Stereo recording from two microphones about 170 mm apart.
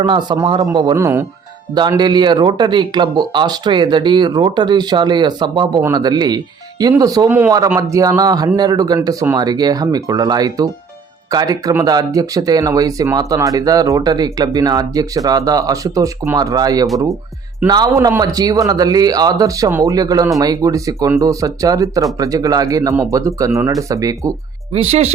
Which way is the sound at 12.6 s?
20° right (ahead or behind).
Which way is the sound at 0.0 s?
25° right (ahead or behind).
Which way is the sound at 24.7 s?
35° right (ahead or behind).